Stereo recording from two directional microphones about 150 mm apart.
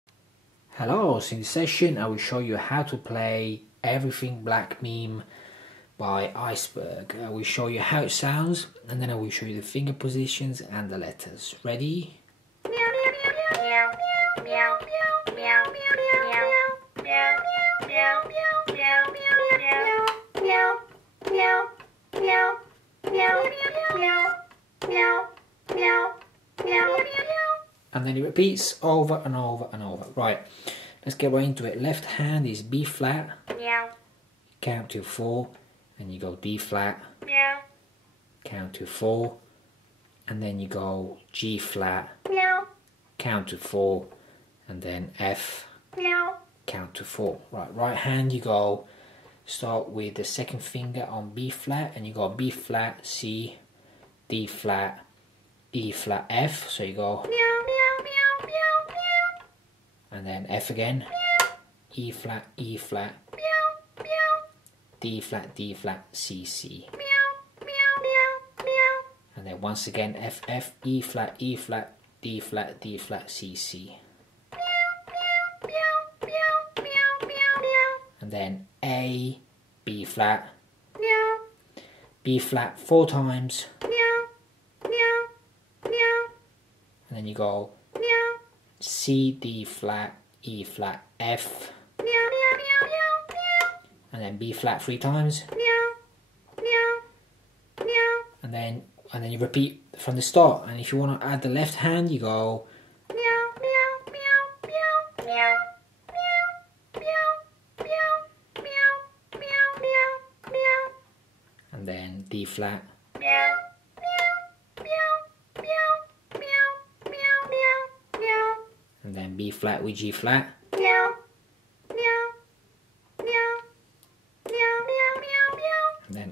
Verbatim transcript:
Hello, so in this session I will show you how to play Everything Black Meme by Iceberg. I will show you how it sounds and then I will show you the finger positions and the letters. Ready? And then it repeats over and over and over. Right, let's get right into it. Left hand is B flat, count to four, and you go D flat, count to four, and then you go G flat, count to four, and then F, count to four. Right, right hand you go, start with the second finger on B flat, and you go B flat, C, D flat, E flat, F, so you go, and then F again, E flat, E flat, D flat, D flat, C, C, and then once again F, F, E flat, E flat, D flat, D flat, C, C, and then A, B flat, B flat four times, and then you go C, D flat, E flat, F, and then B flat three times, and then and then you repeat from the start. And if you want to add the left hand, you go, and then D flat, and then B flat with G flat, and then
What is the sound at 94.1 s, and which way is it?
Speech, 40° left (ahead or behind).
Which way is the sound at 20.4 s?
10° left (ahead or behind).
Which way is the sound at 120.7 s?
10° left (ahead or behind).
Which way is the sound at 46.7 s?
35° left (ahead or behind).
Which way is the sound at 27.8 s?
35° left (ahead or behind).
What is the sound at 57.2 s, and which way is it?
Child singing, 10° left (ahead or behind).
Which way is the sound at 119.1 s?
40° left (ahead or behind).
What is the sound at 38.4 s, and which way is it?
Speech, 40° left (ahead or behind).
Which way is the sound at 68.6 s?
10° left (ahead or behind).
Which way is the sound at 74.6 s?
10° left (ahead or behind).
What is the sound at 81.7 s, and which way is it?
Speech, 40° left (ahead or behind).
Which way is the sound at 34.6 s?
40° left (ahead or behind).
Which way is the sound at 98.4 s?
40° left (ahead or behind).